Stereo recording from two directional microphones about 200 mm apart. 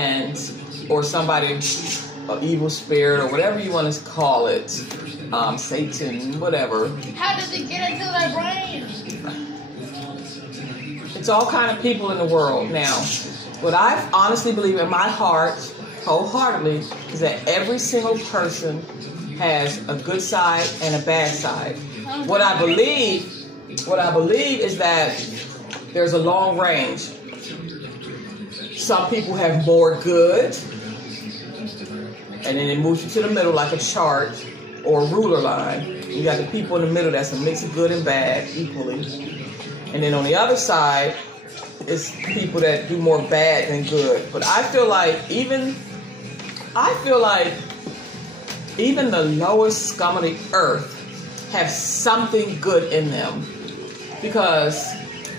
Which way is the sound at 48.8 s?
20° left (ahead or behind).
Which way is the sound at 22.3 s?
15° left (ahead or behind).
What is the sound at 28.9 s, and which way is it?
Speech, 15° left (ahead or behind).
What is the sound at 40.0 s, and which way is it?
Speech, 15° left (ahead or behind).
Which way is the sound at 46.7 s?
20° left (ahead or behind).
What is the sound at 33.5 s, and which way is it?
Speech, 15° left (ahead or behind).